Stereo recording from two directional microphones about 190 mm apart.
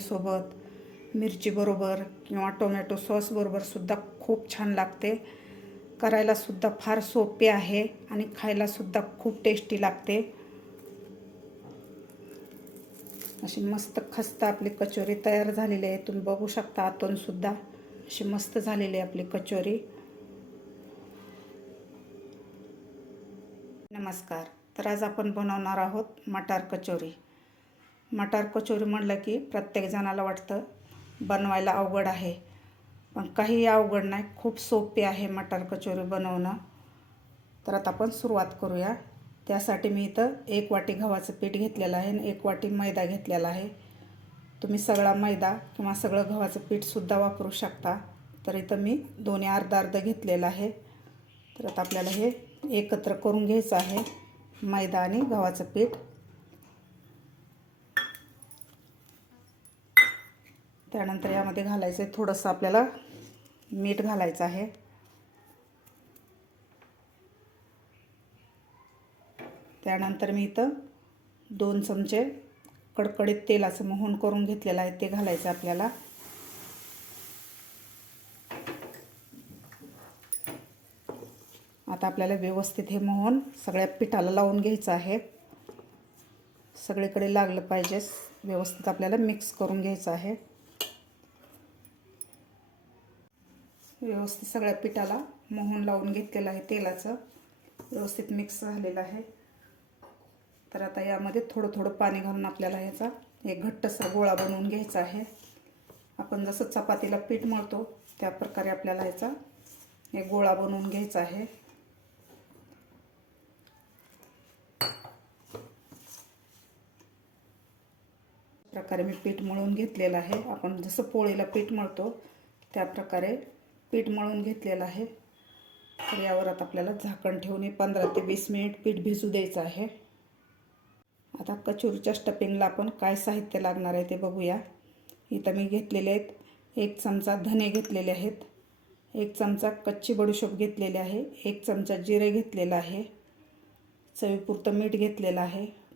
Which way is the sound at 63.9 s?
25° right (ahead or behind).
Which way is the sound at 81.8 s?
25° right (ahead or behind).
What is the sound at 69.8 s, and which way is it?
Speech, 35° right (ahead or behind).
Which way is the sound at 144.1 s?
35° right (ahead or behind).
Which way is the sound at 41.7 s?
30° right (ahead or behind).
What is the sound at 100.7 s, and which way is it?
Speech, 50° right (ahead or behind).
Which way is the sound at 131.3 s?
30° right (ahead or behind).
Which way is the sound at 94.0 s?
50° right (ahead or behind).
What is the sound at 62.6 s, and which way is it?
Speech, 15° right (ahead or behind).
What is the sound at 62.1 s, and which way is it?
A woman's voice, 10° right (ahead or behind).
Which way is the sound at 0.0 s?
Centre (ahead or behind).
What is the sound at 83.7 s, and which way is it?
Speech, 25° right (ahead or behind).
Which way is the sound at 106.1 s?
55° right (ahead or behind).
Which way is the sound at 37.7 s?
20° right (ahead or behind).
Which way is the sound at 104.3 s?
50° right (ahead or behind).